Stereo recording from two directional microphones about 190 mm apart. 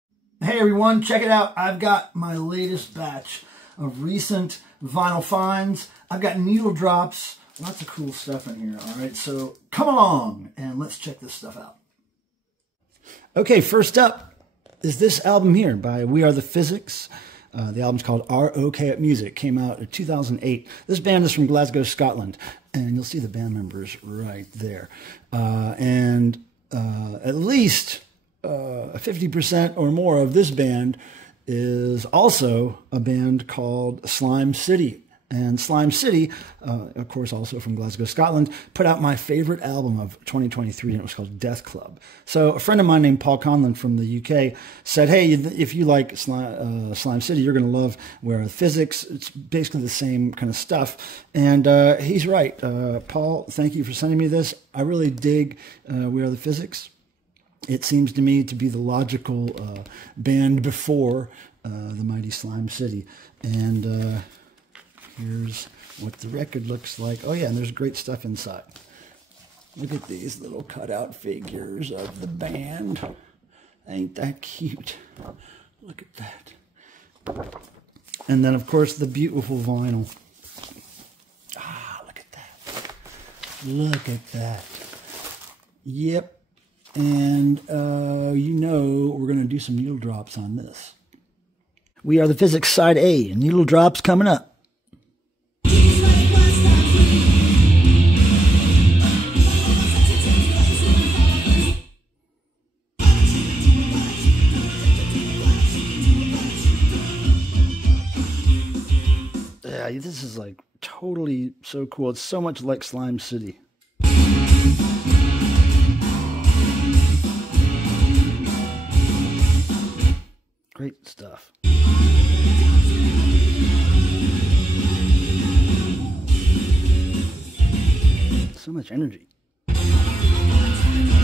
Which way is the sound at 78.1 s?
55° right (ahead or behind).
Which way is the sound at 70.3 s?
40° right (ahead or behind).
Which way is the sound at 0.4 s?
10° right (ahead or behind).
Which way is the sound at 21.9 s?
50° right (ahead or behind).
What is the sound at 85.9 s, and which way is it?
Speech, 35° right (ahead or behind).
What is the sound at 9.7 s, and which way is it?
Speech, 10° right (ahead or behind).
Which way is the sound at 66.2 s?
50° right (ahead or behind).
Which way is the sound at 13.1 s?
50° right (ahead or behind).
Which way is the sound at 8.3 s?
20° right (ahead or behind).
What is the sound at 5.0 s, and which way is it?
Speech, 5° right (ahead or behind).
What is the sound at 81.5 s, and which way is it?
Whispering, 40° right (ahead or behind).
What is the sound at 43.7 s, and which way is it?
Speech, 55° right (ahead or behind).